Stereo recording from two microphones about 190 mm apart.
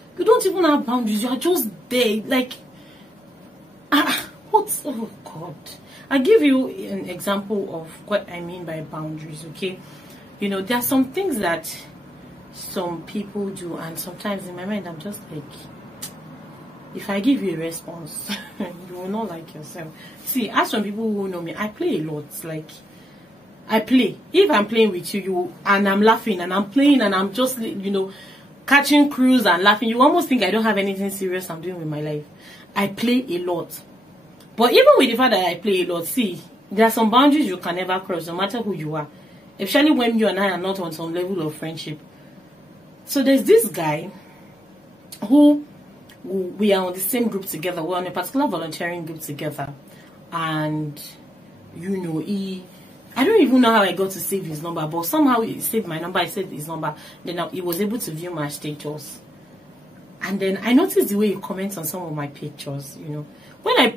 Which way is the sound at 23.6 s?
Centre (ahead or behind).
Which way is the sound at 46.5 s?
Centre (ahead or behind).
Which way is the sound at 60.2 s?
Centre (ahead or behind).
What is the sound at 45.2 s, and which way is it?
Speech, centre (ahead or behind).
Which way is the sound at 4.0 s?
Centre (ahead or behind).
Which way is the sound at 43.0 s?
Centre (ahead or behind).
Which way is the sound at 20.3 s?
Centre (ahead or behind).